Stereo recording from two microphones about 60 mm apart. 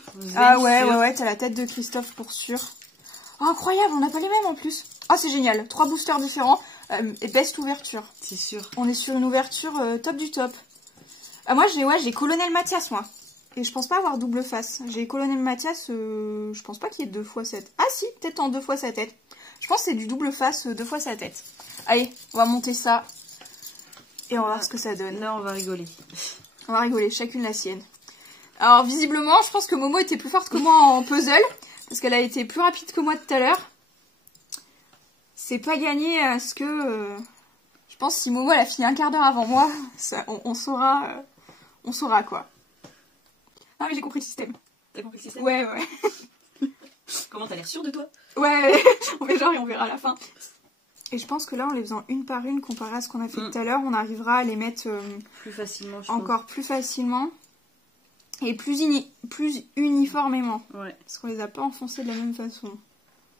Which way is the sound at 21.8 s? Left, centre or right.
Left.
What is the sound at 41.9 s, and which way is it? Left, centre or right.
Speech, left.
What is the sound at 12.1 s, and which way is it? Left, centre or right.
Speech, left.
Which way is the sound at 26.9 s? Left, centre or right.
Left.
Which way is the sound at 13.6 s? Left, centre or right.
Left.